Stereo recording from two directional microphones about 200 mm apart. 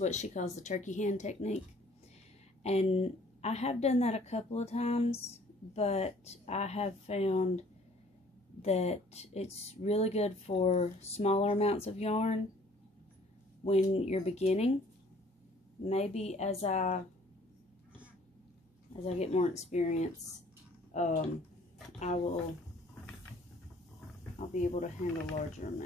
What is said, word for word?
what she calls the turkey hand technique. And I have done that a couple of times, but I have found that it's really good for smaller amounts of yarn when you're beginning. Maybe as I as I get more experience, um, I will I'll be able to handle larger amounts.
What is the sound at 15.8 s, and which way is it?
Speech, 30° left (ahead or behind).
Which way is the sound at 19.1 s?
35° left (ahead or behind).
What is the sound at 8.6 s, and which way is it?
Speech, 30° left (ahead or behind).